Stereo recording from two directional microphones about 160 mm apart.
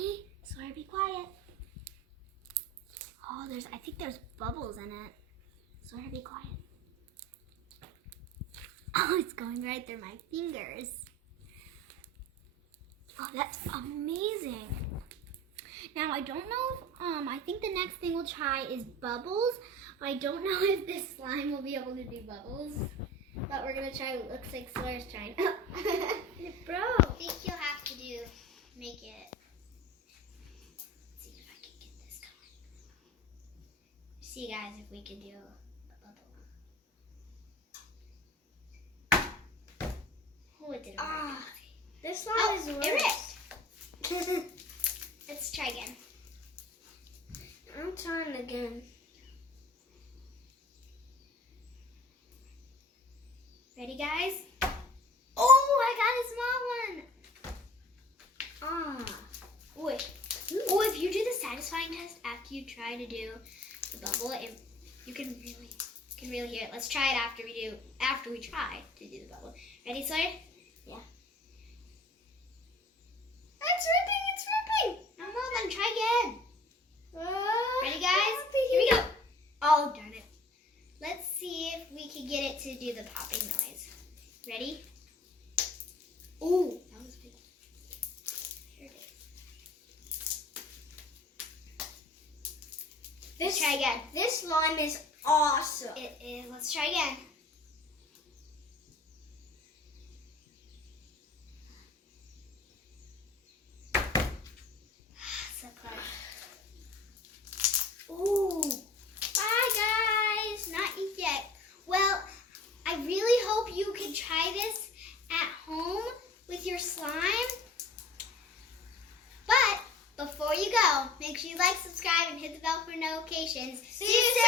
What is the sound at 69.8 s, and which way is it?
A woman's voice, centre (ahead or behind).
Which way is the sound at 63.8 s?
10° left (ahead or behind).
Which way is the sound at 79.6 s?
5° right (ahead or behind).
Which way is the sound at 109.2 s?
15° right (ahead or behind).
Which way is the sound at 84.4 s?
Centre (ahead or behind).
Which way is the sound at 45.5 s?
Centre (ahead or behind).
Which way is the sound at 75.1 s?
Centre (ahead or behind).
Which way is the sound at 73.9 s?
20° left (ahead or behind).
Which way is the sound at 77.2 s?
20° left (ahead or behind).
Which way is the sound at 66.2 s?
Centre (ahead or behind).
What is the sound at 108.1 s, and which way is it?
Bathtub, 5° right (ahead or behind).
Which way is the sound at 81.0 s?
Centre (ahead or behind).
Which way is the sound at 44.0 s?
25° left (ahead or behind).